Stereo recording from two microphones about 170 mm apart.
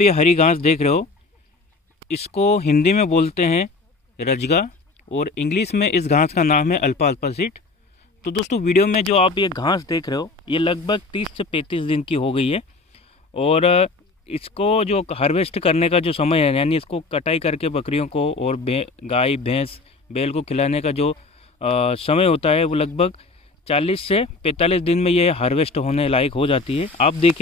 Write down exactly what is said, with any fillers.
ये हरी घास देख रहे हो, इसको हिंदी में बोलते हैं रजगा और इंग्लिश में इस घास का नाम है अल्फा अल्फा सीड। तो दोस्तों वीडियो में जो आप ये घास देख रहे हो ये लगभग तीस से पैंतीस दिन की हो गई है और इसको जो हार्वेस्ट करने का जो समय है, यानी इसको कटाई करके बकरियों को और गाय भैंस बैल को खिलाने का जो आ, समय होता है वो लगभग चालीस से पैंतालीस दिन में ये हार्वेस्ट होने लायक हो जाती है। आप देखिए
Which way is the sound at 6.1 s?
65° left (ahead or behind).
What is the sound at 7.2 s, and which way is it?
Speech, 40° left (ahead or behind).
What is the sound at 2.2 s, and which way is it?
Speech, 40° left (ahead or behind).